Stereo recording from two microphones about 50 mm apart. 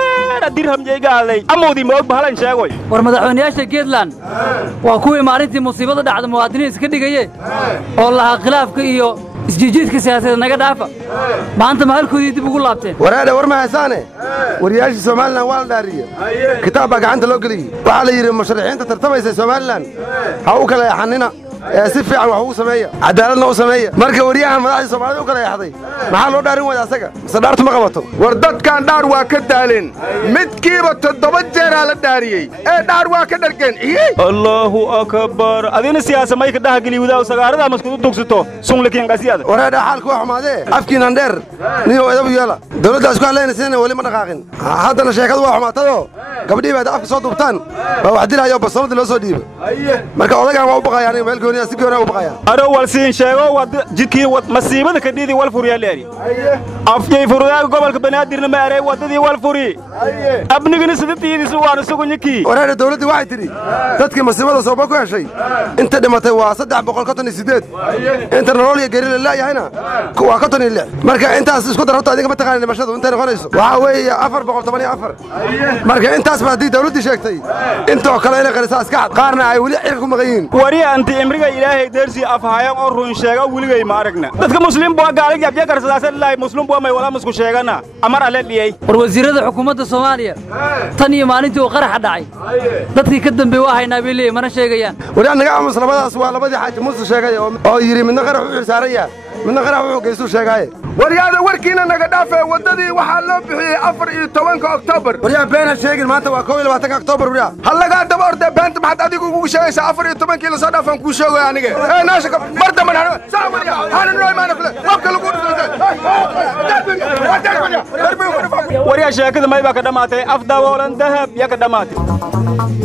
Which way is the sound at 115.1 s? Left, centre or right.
Centre.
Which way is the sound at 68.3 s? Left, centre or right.
Left.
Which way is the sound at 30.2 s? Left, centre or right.
Centre.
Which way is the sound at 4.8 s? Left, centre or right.
Right.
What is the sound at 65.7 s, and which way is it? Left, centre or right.
A man's voice, centre.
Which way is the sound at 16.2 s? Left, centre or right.
Centre.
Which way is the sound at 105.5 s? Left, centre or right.
Right.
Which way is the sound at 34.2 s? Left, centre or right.
Centre.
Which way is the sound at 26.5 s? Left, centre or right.
Centre.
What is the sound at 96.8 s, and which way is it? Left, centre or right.
A man's voice, right.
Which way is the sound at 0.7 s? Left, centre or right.
Centre.